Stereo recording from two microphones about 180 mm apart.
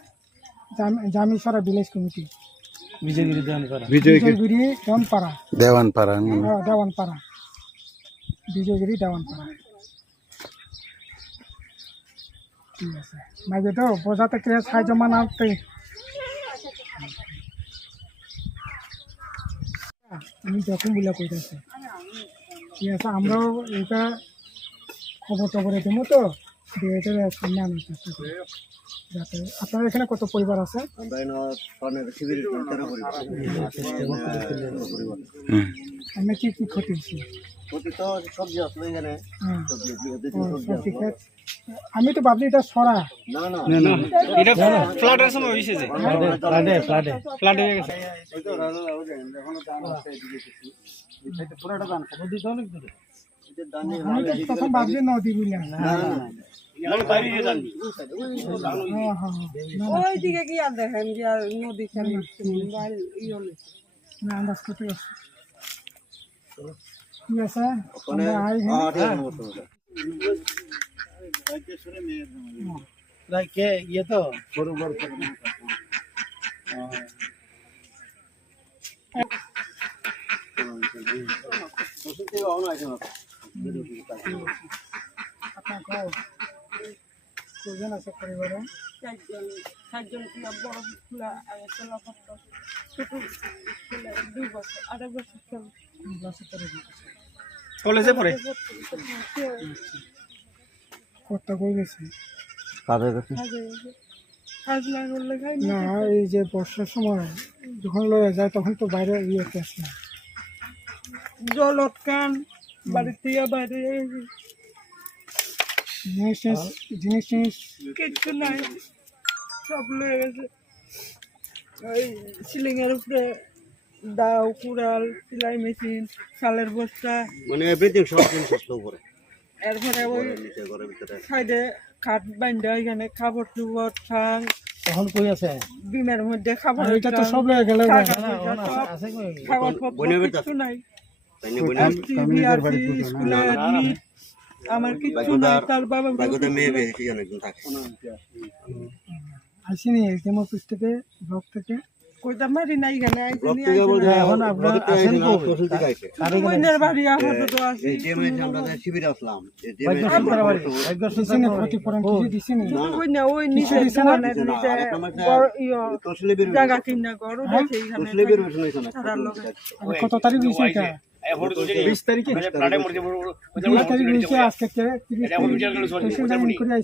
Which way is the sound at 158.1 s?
60° left (ahead or behind).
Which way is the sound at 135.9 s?
40° left (ahead or behind).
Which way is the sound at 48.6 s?
25° left (ahead or behind).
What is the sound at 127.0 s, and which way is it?
Speech, 45° left (ahead or behind).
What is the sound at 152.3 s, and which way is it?
Speech, 35° left (ahead or behind).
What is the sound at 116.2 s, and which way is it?
Speech, centre (ahead or behind).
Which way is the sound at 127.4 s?
75° left (ahead or behind).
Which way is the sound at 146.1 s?
90° left.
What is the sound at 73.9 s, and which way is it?
Speech, 30° left (ahead or behind).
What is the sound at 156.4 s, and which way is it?
A man's voice, 20° left (ahead or behind).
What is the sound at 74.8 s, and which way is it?
Honk, 40° left (ahead or behind).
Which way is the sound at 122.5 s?
40° left (ahead or behind).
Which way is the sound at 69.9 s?
55° left (ahead or behind).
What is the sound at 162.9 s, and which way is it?
Speech, 5° left (ahead or behind).